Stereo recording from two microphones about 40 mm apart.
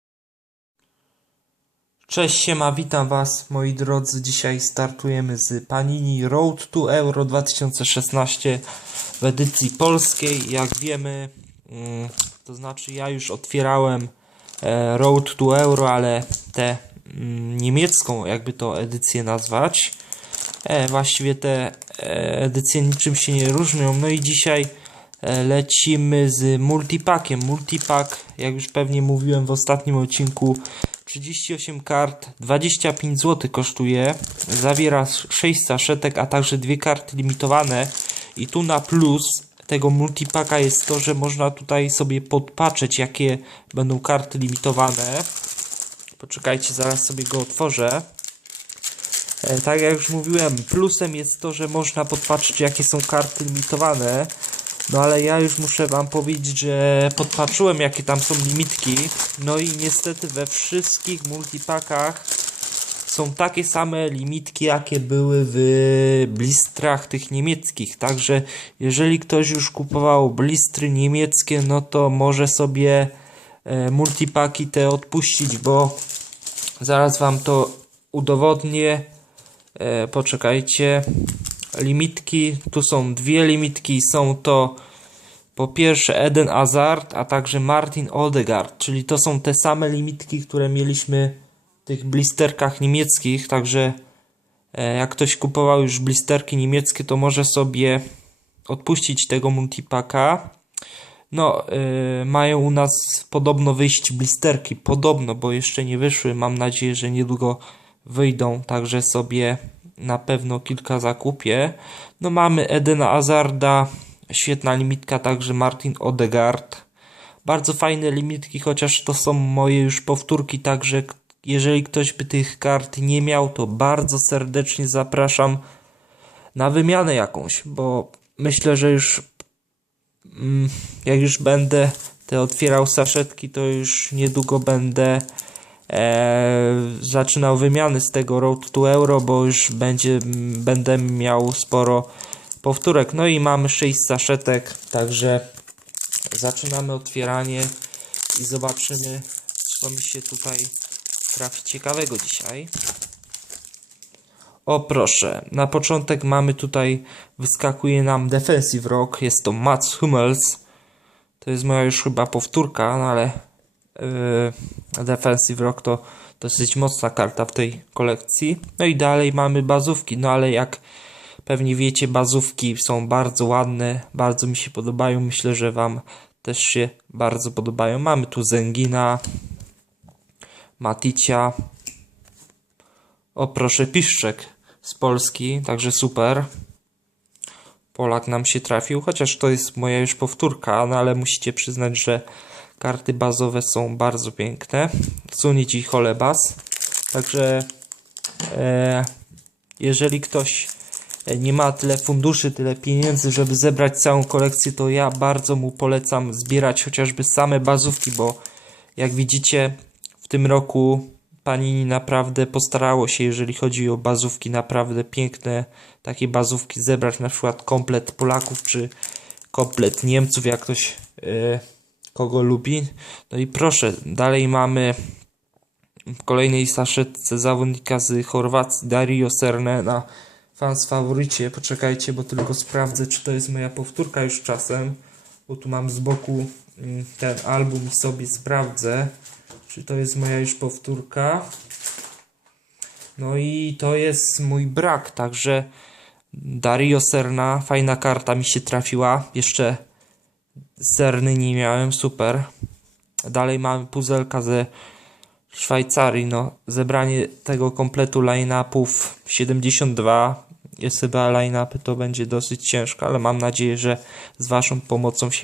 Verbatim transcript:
Cześć, siema, witam was moi drodzy. Dzisiaj startujemy z Panini Road to Euro dwa tysiące szesnaście w edycji polskiej. Jak wiemy, yy, to znaczy ja już otwierałem e, Road to Euro, ale tę yy, niemiecką, jakby to edycję nazwać. E, właściwie te e, edycje niczym się nie różnią. No i dzisiaj e, lecimy z multipackiem. Multipack, jak już pewnie mówiłem w ostatnim odcinku, trzydzieści osiem kart, dwadzieścia pięć złotych kosztuje, zawiera sześć saszetek, a także dwie karty limitowane. I tu na plus tego multipacka jest to, że można tutaj sobie podpatrzeć, jakie będą karty limitowane. Poczekajcie, zaraz sobie go otworzę. E, tak jak już mówiłem, plusem jest to, że można podpatrzeć, jakie są karty limitowane. No ale ja już muszę wam powiedzieć, że podpatrzyłem, jakie tam są limitki. No i niestety we wszystkich multipackach są takie same limitki, jakie były w blistrach tych niemieckich. Także jeżeli ktoś już kupował blistry niemieckie, no to może sobie e, multipacki te odpuścić, bo zaraz wam to udowodnię. E, poczekajcie. Limitki, tu są dwie limitki, są to po pierwsze Eden Hazard, a także Martin Odegaard, czyli to są te same limitki, które mieliśmy w tych blisterkach niemieckich, także e, jak ktoś kupował już blisterki niemieckie, to może sobie odpuścić tego multipacka. No, e, mają u nas podobno wyjść blisterki, podobno, bo jeszcze nie wyszły, mam nadzieję, że niedługo wyjdą, także sobie na pewno kilka zakupię. No mamy Edena Hazarda, świetna limitka, także Martin Odegaard. Bardzo fajne limitki, chociaż to są moje już powtórki, także jeżeli ktoś by tych kart nie miał, to bardzo serdecznie zapraszam na wymianę jakąś, bo myślę, że już mm, jak już będę te otwierał saszetki, to już niedługo będę Eee, zaczynał wymiany z tego Road to Euro, bo już będzie, będę miał sporo powtórek. No i mamy sześć saszetek, także zaczynamy otwieranie i zobaczymy, co mi się tutaj trafi ciekawego dzisiaj. O proszę, na początek mamy tutaj, wyskakuje nam Defensive Rock, jest to Mats Hummels, to jest moja już chyba powtórka, no ale Yy, Defensive Rock to dosyć mocna karta w tej kolekcji. No i dalej mamy bazówki, no ale jak pewnie wiecie, bazówki są bardzo ładne, bardzo mi się podobają, myślę, że wam też się bardzo podobają. Mamy tu Zengina, Maticia, o proszę, Piszczek z Polski, także super. Polak nam się trafił, chociaż to jest moja już powtórka, no ale musicie przyznać, że karty bazowe są bardzo piękne. Sunici Holebas. Także e, jeżeli ktoś nie ma tyle funduszy, tyle pieniędzy, żeby zebrać całą kolekcję, to ja bardzo mu polecam zbierać chociażby same bazówki, bo jak widzicie, w tym roku Panini naprawdę postarało się, jeżeli chodzi o bazówki, naprawdę piękne takie bazówki zebrać, na przykład komplet Polaków czy komplet Niemców, jak ktoś e, kogo lubi. No i proszę, dalej mamy w kolejnej saszetce zawodnika z Chorwacji, Dario Serne na fans faworycie. Poczekajcie, bo tylko sprawdzę, czy to jest moja powtórka już czasem, bo tu mam z boku ten album i sobie sprawdzę, czy to jest moja już powtórka. No i to jest mój brak, także Dario Serna, fajna karta mi się trafiła, jeszcze Serny nie miałem, super. Dalej mamy puzelka ze Szwajcarii, no zebranie tego kompletu line-upów siedemdziesiąt dwa, jest chyba line-upy, to będzie dosyć ciężko, ale mam nadzieję, że z waszą pomocą się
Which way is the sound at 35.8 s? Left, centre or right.
Centre.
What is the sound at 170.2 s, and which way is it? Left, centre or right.
Speech, centre.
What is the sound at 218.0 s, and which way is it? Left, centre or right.
Speech, right.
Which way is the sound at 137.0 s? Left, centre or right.
Right.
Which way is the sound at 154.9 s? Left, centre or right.
Centre.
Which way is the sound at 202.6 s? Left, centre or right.
Left.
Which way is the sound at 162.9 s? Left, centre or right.
Right.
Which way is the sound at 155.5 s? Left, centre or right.
Right.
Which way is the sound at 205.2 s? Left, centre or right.
Right.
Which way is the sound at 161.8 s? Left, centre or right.
Right.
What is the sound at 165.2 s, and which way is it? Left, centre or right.
Speech, right.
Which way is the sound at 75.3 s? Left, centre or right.
Left.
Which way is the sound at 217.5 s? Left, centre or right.
Right.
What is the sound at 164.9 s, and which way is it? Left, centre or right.
Speech, right.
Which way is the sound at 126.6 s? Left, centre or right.
Right.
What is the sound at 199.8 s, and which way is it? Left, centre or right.
Speech, right.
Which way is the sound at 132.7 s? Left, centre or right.
Right.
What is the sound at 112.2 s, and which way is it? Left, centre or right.
Speech, centre.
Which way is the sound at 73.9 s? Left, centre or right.
Centre.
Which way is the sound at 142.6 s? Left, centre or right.
Centre.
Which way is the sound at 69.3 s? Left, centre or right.
Left.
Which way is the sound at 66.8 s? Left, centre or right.
Centre.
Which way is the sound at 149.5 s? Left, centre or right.
Right.